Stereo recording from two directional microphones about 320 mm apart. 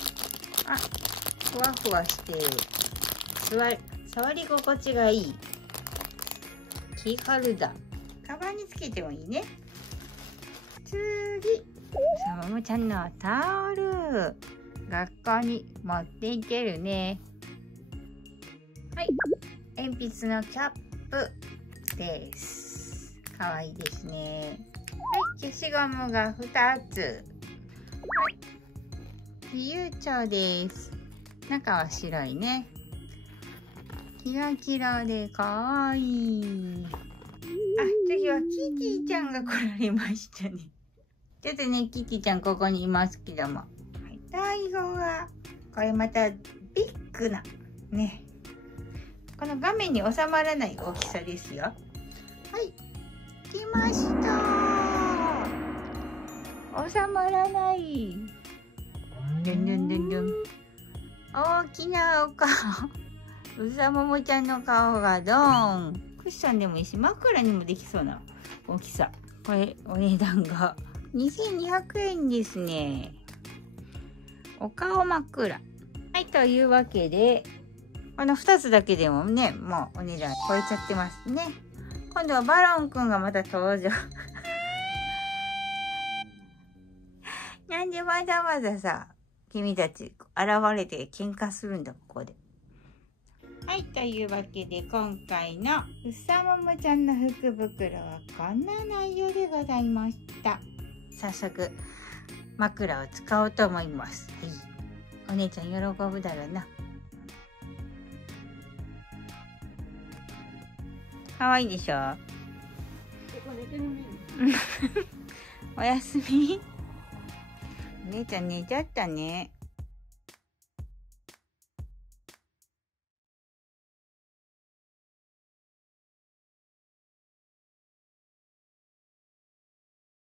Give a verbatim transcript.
あ、ふわふわして座り、触り心地がいいキーホルダー。カバンにつけてもいいね。次、さももちゃんのタオル、学校に持っていけるね。はい、鉛筆のキャップです。かわいいですね。はい、消しゴムがふたつ。はい、自由帳です。中は白いね。キラキラでかわいい。あ、次はキティちゃんが来られましたね。ちょっとね、キティちゃんここにいますけども。はい、最後は、これまたビッグな、ね。この画面に収まらない大きさですよ。はい、来ました。収まらない。ドゥンドゥンドゥンドゥン。大きなお顔。うさももちゃんの顔がドーン。クッションでもいいし、枕にもできそうな大きさ。これ、お値段がにせんにひゃくえんですね。お顔枕。はい、というわけで、このふたつだけでもね、もうお値段超えちゃってますね。今度はバロンくんがまた登場。なんでわざわざさ、君たち現れて喧嘩するんだ、ここで。はい、というわけで今回のうさももちゃんの福袋はこんな内容でございました。早速、枕を使おうと思います。はい、お姉ちゃん喜ぶだろうな。かわいいでしょ。おやすみ。お姉ちゃん寝ちゃったね。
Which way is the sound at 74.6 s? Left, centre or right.
Centre.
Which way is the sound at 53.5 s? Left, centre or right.
Centre.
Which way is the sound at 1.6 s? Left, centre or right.
Centre.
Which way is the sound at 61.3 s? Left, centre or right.
Centre.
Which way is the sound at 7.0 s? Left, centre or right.
Centre.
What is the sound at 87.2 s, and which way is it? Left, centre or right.
A woman's voice, centre.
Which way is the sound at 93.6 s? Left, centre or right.
Centre.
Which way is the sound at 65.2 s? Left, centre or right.
Centre.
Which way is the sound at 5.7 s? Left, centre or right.
Centre.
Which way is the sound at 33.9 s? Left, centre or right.
Centre.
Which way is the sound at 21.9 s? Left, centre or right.
Centre.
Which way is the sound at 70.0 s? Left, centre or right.
Centre.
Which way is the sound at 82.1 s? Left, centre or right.
Centre.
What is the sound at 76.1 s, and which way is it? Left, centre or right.
Speech, left.